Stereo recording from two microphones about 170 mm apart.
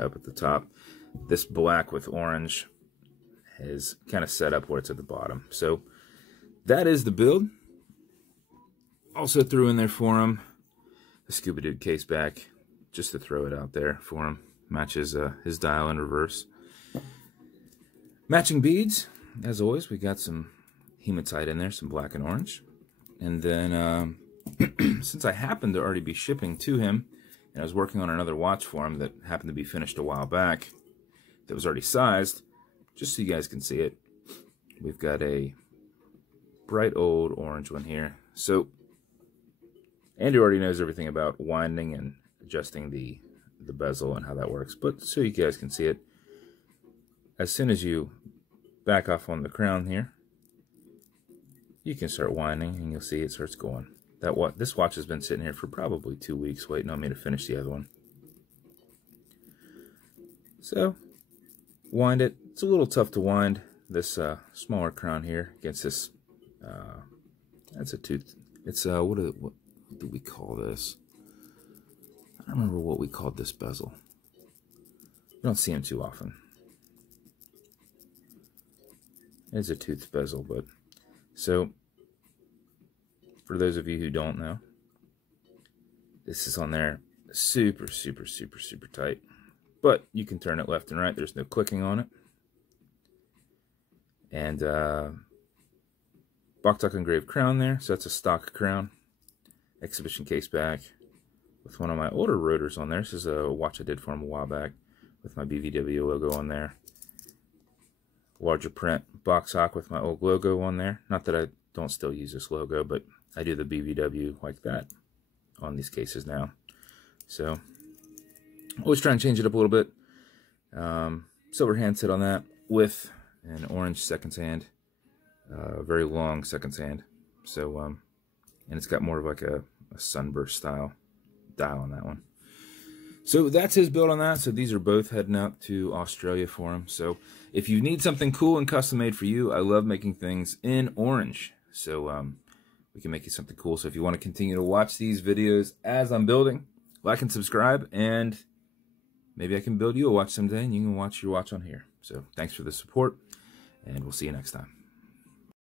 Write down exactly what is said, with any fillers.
up at the top. This black with orange is kind of set up where it's at the bottom. So that is the build. Also threw in there for him the Scooby-Doo case back, just to throw it out there for him. Matches uh, his dial in reverse. Matching beads, as always, we got some hematite in there, some black and orange. And then, um, since I happened to already be shipping to him, and I was working on another watch for him that happened to be finished a while back, that was already sized, just so you guys can see it, we've got a bright old orange one here. So, Andy already knows everything about winding and adjusting the, the bezel and how that works, but so you guys can see it, as soon as you back off on the crown here, you can start winding and you'll see it starts going. That what this watch has been sitting here for probably two weeks waiting on me to finish the other one. So, wind it. It's a little tough to wind this uh, smaller crown here against this. Uh, that's a tooth. It's uh, what, do, what do we call this? I don't remember what we called this bezel. You don't see them too often. It's a tooth bezel, but so for those of you who don't know, this is on there super, super, super, super tight. But you can turn it left and right. There's no clicking on it. And uh, Boktok engraved crown there. So that's a stock crown. Exhibition case back with one of my older rotors on there. This is a watch I did for him a while back with my B V W logo on there. Larger print box hock with my old logo on there. Not that I don't still use this logo, but I do the B V W like that on these cases now. So, always try and change it up a little bit. Um, silver handset on that with an orange seconds hand. Uh, very long seconds hand. So, um, and it's got more of like a, a sunburst style dial on that one. So that's his build on that. So these are both heading out to Australia for him. So if you need something cool and custom made for you, I love making things in orange. So um, we can make you something cool. So if you want to continue to watch these videos as I'm building, like and subscribe, and maybe I can build you a watch someday and you can watch your watch on here. So thanks for the support, and we'll see you next time.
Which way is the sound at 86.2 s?
20° left (ahead or behind).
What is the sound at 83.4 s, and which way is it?
Speech, 20° left (ahead or behind).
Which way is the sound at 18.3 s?
15° left (ahead or behind).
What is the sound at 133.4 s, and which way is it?
Speech, 40° left (ahead or behind).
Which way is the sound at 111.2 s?
20° left (ahead or behind).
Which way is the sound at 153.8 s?
25° left (ahead or behind).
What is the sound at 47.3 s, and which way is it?
Speech, 15° left (ahead or behind).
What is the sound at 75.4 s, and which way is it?
Speech, 20° left (ahead or behind).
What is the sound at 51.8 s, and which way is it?
Speech, 15° left (ahead or behind).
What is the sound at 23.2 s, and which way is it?
Speech, 35° left (ahead or behind).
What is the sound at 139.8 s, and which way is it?
Speech, 5° right (ahead or behind).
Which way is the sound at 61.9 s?
20° left (ahead or behind).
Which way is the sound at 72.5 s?
30° left (ahead or behind).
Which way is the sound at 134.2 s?
20° left (ahead or behind).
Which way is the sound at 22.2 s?
15° left (ahead or behind).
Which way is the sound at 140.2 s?
10° left (ahead or behind).